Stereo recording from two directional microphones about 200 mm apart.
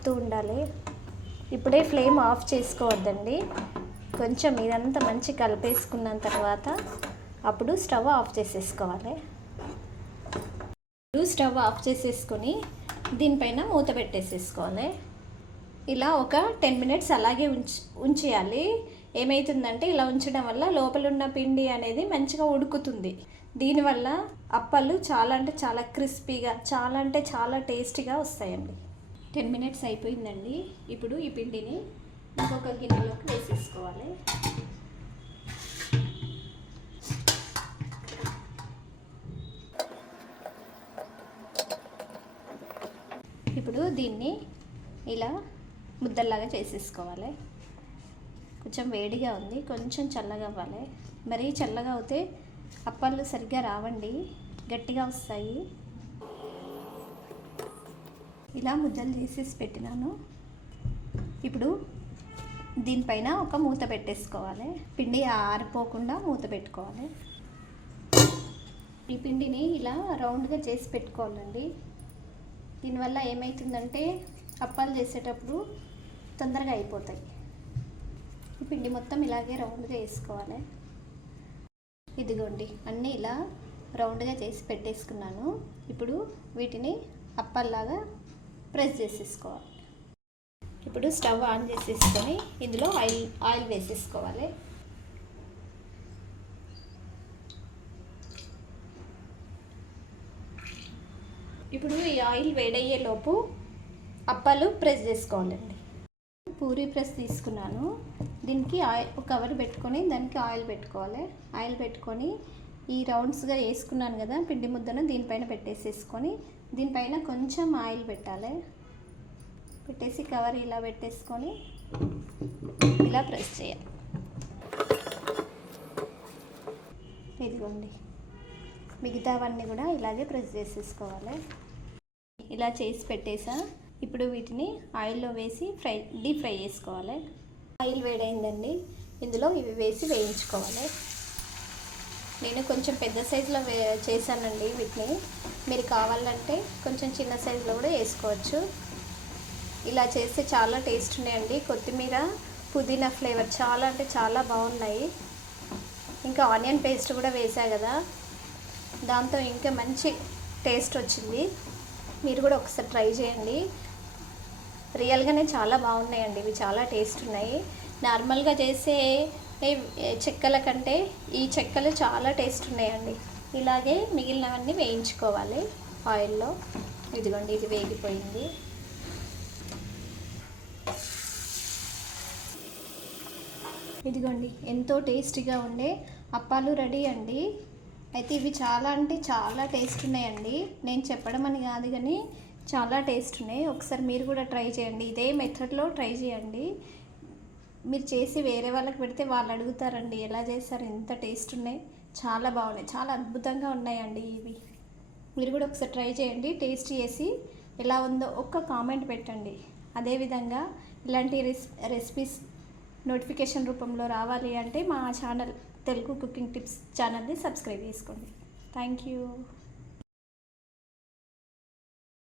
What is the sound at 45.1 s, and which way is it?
A woman's voice, centre (ahead or behind).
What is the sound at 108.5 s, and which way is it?
A woman's voice, 15° right (ahead or behind).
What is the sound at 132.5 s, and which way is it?
A woman's voice, 5° right (ahead or behind).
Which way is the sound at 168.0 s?
20° right (ahead or behind).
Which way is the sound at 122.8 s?
10° right (ahead or behind).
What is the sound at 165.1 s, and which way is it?
A woman's voice, 10° right (ahead or behind).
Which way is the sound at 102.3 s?
30° right (ahead or behind).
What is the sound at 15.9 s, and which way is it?
A woman's voice, 5° right (ahead or behind).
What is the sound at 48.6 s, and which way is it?
A woman's voice, 5° right (ahead or behind).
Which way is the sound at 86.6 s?
20° right (ahead or behind).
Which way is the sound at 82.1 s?
20° right (ahead or behind).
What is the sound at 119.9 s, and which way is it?
A woman's voice, 15° right (ahead or behind).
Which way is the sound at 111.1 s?
15° right (ahead or behind).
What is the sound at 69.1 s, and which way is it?
A woman's voice, 25° right (ahead or behind).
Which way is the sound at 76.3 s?
15° right (ahead or behind).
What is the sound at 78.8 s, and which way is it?
A woman's voice, 20° right (ahead or behind).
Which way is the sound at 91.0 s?
30° right (ahead or behind).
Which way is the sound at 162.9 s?
15° right (ahead or behind).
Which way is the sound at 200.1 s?
15° right (ahead or behind).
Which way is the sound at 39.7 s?
Centre (ahead or behind).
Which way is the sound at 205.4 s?
25° right (ahead or behind).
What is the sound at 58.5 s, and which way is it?
A woman's voice, 15° right (ahead or behind).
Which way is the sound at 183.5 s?
5° left (ahead or behind).